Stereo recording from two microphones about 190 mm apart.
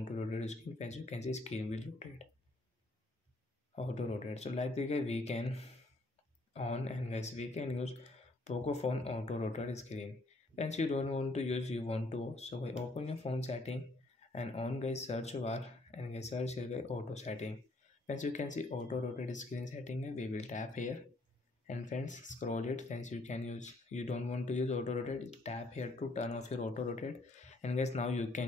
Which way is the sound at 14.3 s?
35° left (ahead or behind).